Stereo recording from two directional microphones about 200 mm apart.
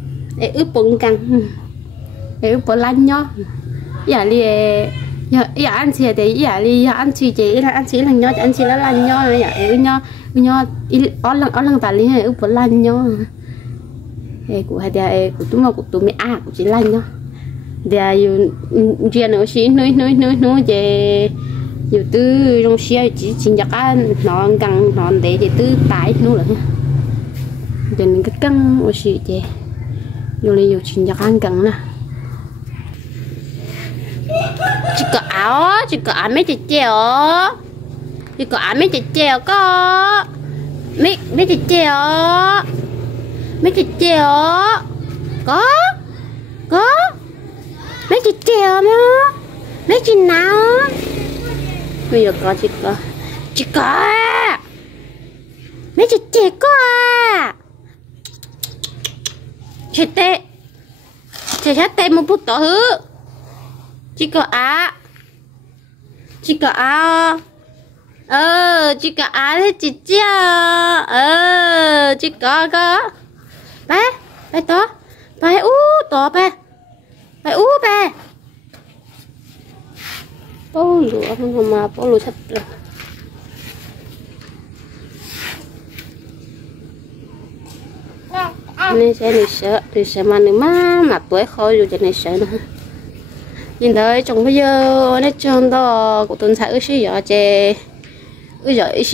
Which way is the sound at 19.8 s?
5° left (ahead or behind).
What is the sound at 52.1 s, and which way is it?
A child's voice, 10° left (ahead or behind).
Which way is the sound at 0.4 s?
30° left (ahead or behind).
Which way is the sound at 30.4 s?
5° left (ahead or behind).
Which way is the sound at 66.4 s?
15° left (ahead or behind).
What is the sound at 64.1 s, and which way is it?
A woman's voice, 5° left (ahead or behind).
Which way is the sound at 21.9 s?
15° left (ahead or behind).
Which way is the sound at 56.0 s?
5° left (ahead or behind).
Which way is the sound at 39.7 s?
5° left (ahead or behind).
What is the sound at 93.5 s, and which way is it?
Speech, 5° left (ahead or behind).